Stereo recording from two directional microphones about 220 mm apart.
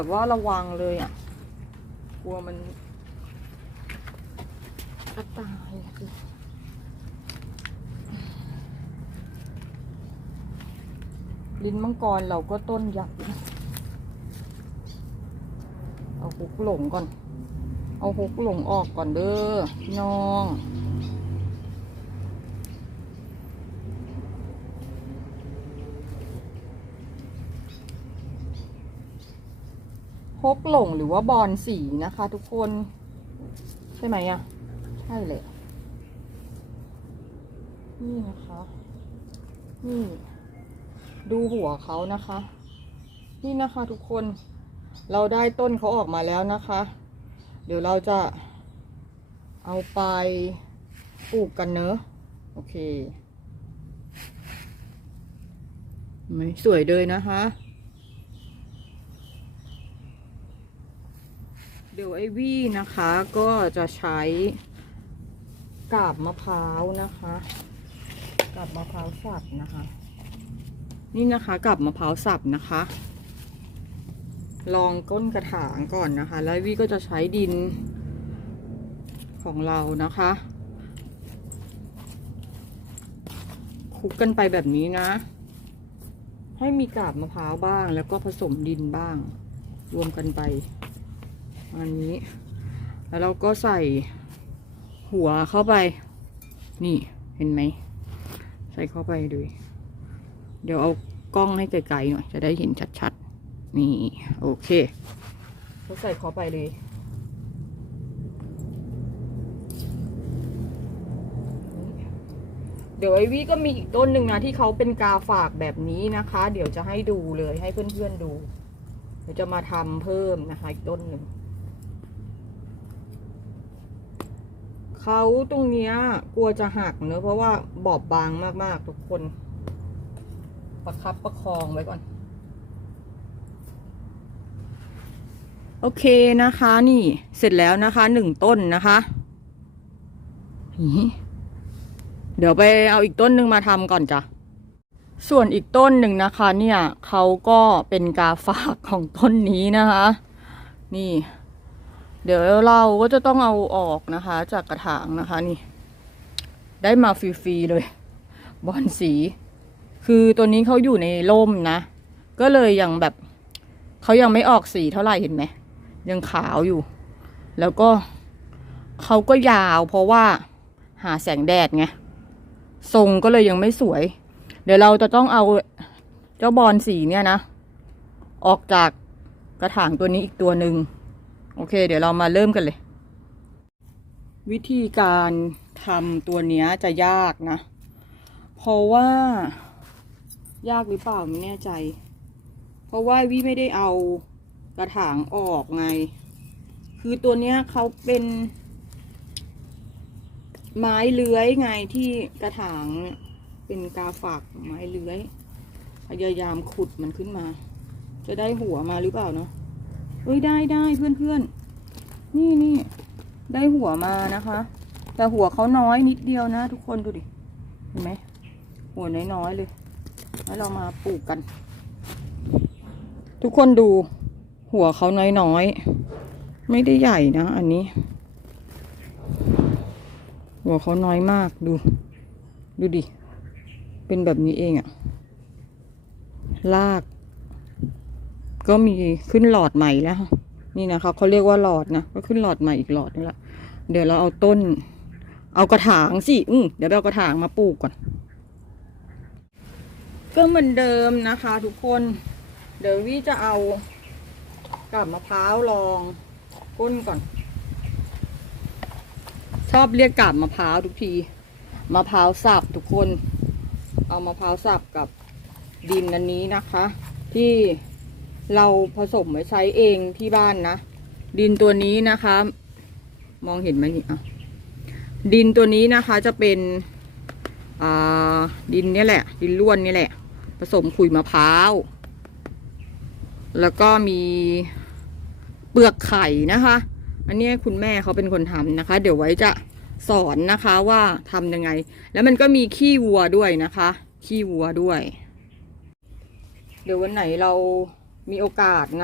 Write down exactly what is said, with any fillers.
แบบว่าระวังเลยอ่ะกลัวมันกระต่ายลิ้นมังกรเราก็ต้นใหญ่เอาฮุกหลงก่อนเอาฮุกหลงออกก่อนเด้อพี่น้องฮกหลงหรือว่าบอลสีนะคะทุกคนใช่ไหมอ่ะใช่เลยนี่นะคะนี่ดูหัวเขานะคะนี่นะคะทุกคนเราได้ต้นเขาออกมาแล้วนะคะเดี๋ยวเราจะเอาไปปลูกกันเนอะโอเคไม่สวยเลยนะคะเดี๋ยวไอวี่นะคะก็จะใช้กาบมะพร้าวนะคะกาบมะพร้าวสับนะคะนี่นะคะกาบมะพร้าวสับนะคะลองก้นกระถางก่อนนะคะแล้ววี่ก็จะใช้ดินของเรานะคะคลุกกันไปแบบนี้นะให้มีกาบมะพร้าวบ้างแล้วก็ผสมดินบ้างรวมกันไปอันนี้แล้วเราก็ใส่หัวเข้าไปนี่เห็นไหมใส่เข้าไปด้วยเดี๋ยวเอากล้องให้ไกลๆหน่อยจะได้เห็นชัดๆนี่โอเคเราใส่เข้าไปเลยเดี๋ยวไอวี่ก็มีอีกต้นหนึ่งนะที่เขาเป็นกาฝากแบบนี้นะคะเดี๋ยวจะให้ดูเลยให้เพื่อนๆดูเดี๋ยวจะมาทำเพิ่มนะคะอีกต้นหนึ่งเขาตรงเนี้ยกลัวจะหักเนอะเพราะว่าบอบบางมากๆทุกคนประคับประคองไว้ก่อนโอเคนะคะนี่เสร็จแล้วนะคะหนึ่งต้นนะคะเดี๋ยวไปเอาอีกต้นหนึ่งมาทำก่อนจ้ะส่วนอีกต้นหนึ่งนะคะเนี่ยเขาก็เป็นกาฝากของต้นนี้นะคะนี่เดี๋ยวเราก็จะต้องเอาออกนะคะจากกระถางนะคะนี่ได้มาฟรีๆเลยบอลสีคือตัวนี้เขาอยู่ในร่มนะก็เลยยังแบบเขายังไม่ออกสีเท่าไหร่เห็นไหมยังขาวอยู่แล้วก็เขาก็ยาวเพราะว่าหาแสงแดดไงทรงก็เลยยังไม่สวยเดี๋ยวเราจะต้องเอาเจ้าบอลสีเนี่ยนะออกจากกระถางตัวนี้อีกตัวหนึ่งโอเคเดี๋ยวเรามาเริ่มกันเลยวิธีการทำตัวเนี้ยจะยากนะเพราะว่ายากหรือเปล่าไม่แน่ใจเพราะว่าวิไม่ได้เอากระถางออกไงคือตัวเนี้ยเขาเป็นไม้เลื้อยไงที่กระถางเป็นกาฝากไม้เลื้อยพยายามขุดมันขึ้นมาจะได้หัวมาหรือเปล่าเนาะเอ้ยได้ได้เพื่อนเพื่อนนี่นี่ได้หัวมานะคะแต่หัวเขาน้อยนิดเดียวนะทุกคนดูดิเห็นไหมหัวน้อยๆเลยแล้วเรามาปลูกกันทุกคนดูหัวเขาน้อยๆไม่ได้ใหญ่นะอันนี้หัวเขาน้อยมากดูดูดิเป็นแบบนี้เองอะรากก็มีขึ้นหลอดใหม่แล้วนี่นะคะเขาเรียกว่าหลอดนะก็ขึ้นหลอดใหม่อีกหลอดนี่แหละเดี๋ยวเราเอาต้นเอากระถางสิอืมเดี๋ยวไปเอากระถางมาปลูกก่อนก็เหมือนเดิมนะคะทุกคนเดี๋ยววิจะเอากับมะพร้าวรองก้นก่อนชอบเรียกกาบมะพร้าวทุกทีมะพร้าวสับทุกคนเอามะพร้าวสับกับดินอันนี้นะคะที่เราผสมไว้ใช้เองที่บ้านนะดินตัวนี้นะคะมองเห็นไหมนี่อ่ะดินตัวนี้นะคะจะเป็นอ่าดินนี่แหละดินร่วนนี่แหละผสมขุยมะพร้าวแล้วก็มีเปลือกไข่นะคะอันนี้คุณแม่เขาเป็นคนทำนะคะเดี๋ยวไว้จะสอนนะคะว่าทำยังไงแล้วมันก็มีขี้วัวด้วยนะคะขี้วัวด้วยเดี๋ยววันไหนเรามีโอกาสนะ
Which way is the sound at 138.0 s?
35° left (ahead or behind).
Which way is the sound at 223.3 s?
25° left (ahead or behind).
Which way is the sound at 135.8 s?
35° left (ahead or behind).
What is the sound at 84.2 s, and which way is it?
Speech, 50° left (ahead or behind).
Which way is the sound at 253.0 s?
40° left (ahead or behind).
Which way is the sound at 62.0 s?
45° left (ahead or behind).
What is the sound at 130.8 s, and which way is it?
Speech, 30° left (ahead or behind).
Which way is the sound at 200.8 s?
30° left (ahead or behind).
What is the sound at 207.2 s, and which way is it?
Speech, 30° left (ahead or behind).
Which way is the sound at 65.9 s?
50° left (ahead or behind).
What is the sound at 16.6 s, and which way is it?
Speech, 20° right (ahead or behind).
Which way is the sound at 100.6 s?
35° left (ahead or behind).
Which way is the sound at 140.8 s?
50° left (ahead or behind).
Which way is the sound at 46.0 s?
25° right (ahead or behind).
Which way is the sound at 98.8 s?
50° left (ahead or behind).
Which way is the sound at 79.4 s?
50° left (ahead or behind).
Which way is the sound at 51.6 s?
25° right (ahead or behind).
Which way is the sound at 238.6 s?
35° left (ahead or behind).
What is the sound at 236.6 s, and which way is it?
Speech, 30° left (ahead or behind).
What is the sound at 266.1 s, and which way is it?
Speech, 45° left (ahead or behind).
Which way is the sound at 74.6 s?
50° left (ahead or behind).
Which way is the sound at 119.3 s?
40° left (ahead or behind).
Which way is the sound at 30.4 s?
20° right (ahead or behind).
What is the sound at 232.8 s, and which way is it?
Speech, 20° left (ahead or behind).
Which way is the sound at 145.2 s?
5° right (ahead or behind).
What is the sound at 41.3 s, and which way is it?
Speech, 20° right (ahead or behind).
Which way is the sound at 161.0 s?
5° left (ahead or behind).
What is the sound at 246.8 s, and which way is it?
Speech, 40° left (ahead or behind).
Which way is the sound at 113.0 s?
35° left (ahead or behind).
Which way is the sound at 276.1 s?
45° left (ahead or behind).